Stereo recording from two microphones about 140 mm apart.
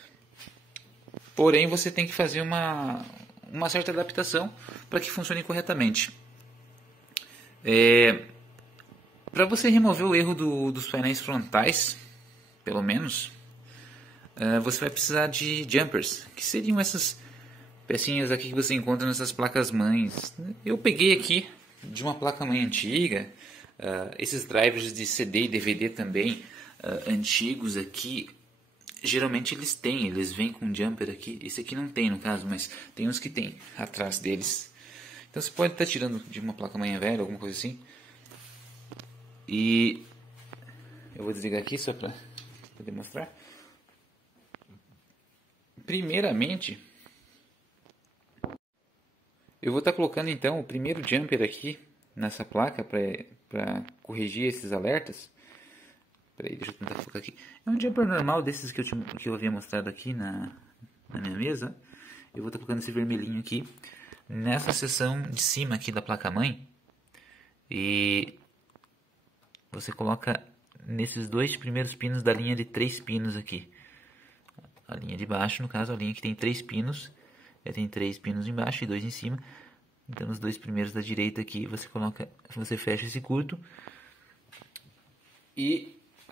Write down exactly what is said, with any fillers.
Porém, você tem que fazer uma, uma certa adaptação para que funcione corretamente. É, para você remover o erro do, dos painéis frontais, pelo menos, é, você vai precisar de jumpers, que seriam essas pecinhas aqui que você encontra nessas placas mães. Eu peguei aqui de uma placa mãe antiga, uh, esses drivers de C D e D V D também uh, antigos aqui. Geralmente eles têm, eles vêm com jumper aqui. Esse aqui não tem no caso, mas tem uns que tem atrás deles. Então você pode estar tirando de uma placa-mãe velha, alguma coisa assim. E eu vou desligar aqui só para poder mostrar. Primeiramente, eu vou estar colocando então o primeiro jumper aqui nessa placa para corrigir esses alertas. Peraí, deixa eu tentar focar aqui. É um jumper normal desses que eu, te, que eu havia mostrado aqui na, na minha mesa. Eu vou estar colocando esse vermelhinho aqui nessa seção de cima aqui da placa-mãe. E você coloca nesses dois primeiros pinos da linha de três pinos aqui. A linha de baixo, no caso, a linha que tem três pinos. Ela tem três pinos embaixo e dois em cima. Então, nos dois primeiros da direita aqui, você coloca, você fecha esse curto. E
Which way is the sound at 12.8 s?
10° left (ahead or behind).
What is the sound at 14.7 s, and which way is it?
Speech, centre (ahead or behind).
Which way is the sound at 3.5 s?
20° left (ahead or behind).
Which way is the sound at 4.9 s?
5° left (ahead or behind).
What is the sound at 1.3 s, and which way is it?
Speech, 15° left (ahead or behind).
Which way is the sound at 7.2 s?
5° left (ahead or behind).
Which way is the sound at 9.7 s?
15° left (ahead or behind).